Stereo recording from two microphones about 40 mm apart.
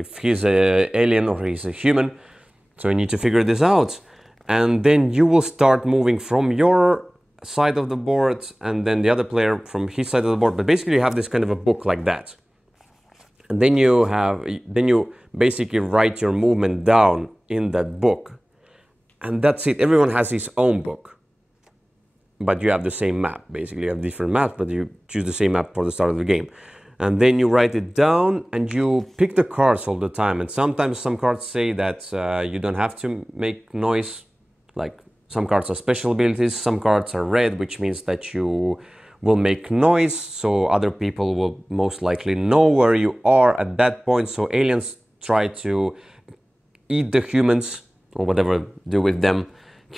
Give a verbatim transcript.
if he's an alien or he's a human. So you need to figure this out. And then you will start moving from your side of the board and then the other player from his side of the board. But basically you have this kind of a book like that. And then you have, then you basically write your movement down in that book. And that's it. Everyone has his own book. But you have the same map. Basically you have different maps, but you choose the same map for the start of the game. And then you write it down and you pick the cards all the time. And sometimes some cards say that uh, you don't have to make noise. Like some cards are special abilities, some cards are red, which means that you will make noise. So other people will most likely know where you are at that point. So aliens try to eat the humans or whatever do with them.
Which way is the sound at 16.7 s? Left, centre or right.
Centre.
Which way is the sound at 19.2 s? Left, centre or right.
Right.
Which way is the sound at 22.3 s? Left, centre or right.
Right.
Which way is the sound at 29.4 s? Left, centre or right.
Right.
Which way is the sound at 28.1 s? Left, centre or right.
Right.